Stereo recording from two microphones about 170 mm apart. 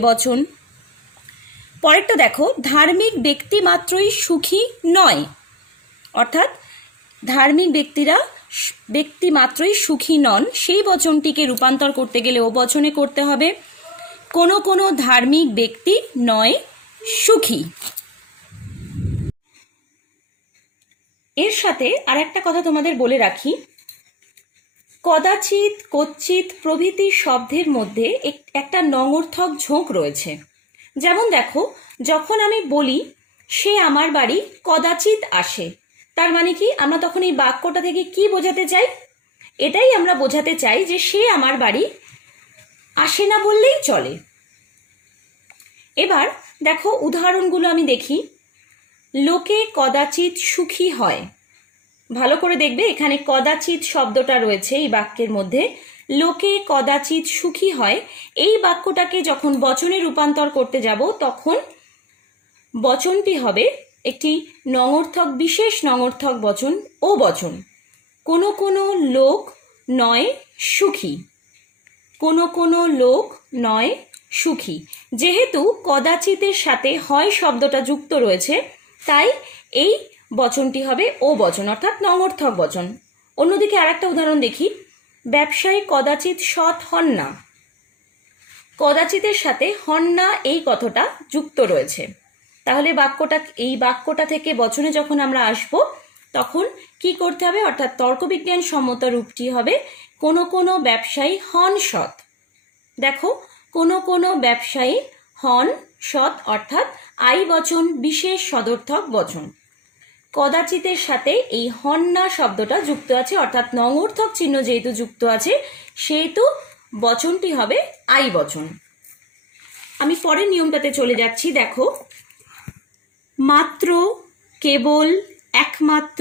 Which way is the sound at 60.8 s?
55° left (ahead or behind).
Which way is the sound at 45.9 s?
60° left (ahead or behind).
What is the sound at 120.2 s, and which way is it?
A woman's voice, 60° left (ahead or behind).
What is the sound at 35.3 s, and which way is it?
Speech, 60° left (ahead or behind).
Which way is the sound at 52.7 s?
55° left (ahead or behind).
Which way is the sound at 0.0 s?
65° left (ahead or behind).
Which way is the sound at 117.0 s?
65° left (ahead or behind).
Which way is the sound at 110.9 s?
65° left (ahead or behind).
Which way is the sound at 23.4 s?
20° left (ahead or behind).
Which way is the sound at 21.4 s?
55° left (ahead or behind).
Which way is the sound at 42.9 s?
60° left (ahead or behind).